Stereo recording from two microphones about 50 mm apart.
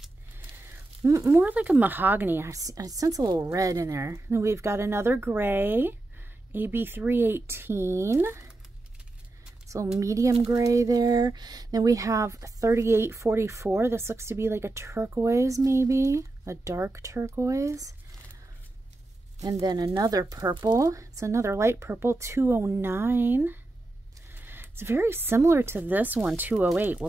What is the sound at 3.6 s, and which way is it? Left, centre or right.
Speech, right.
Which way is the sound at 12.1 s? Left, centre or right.
Right.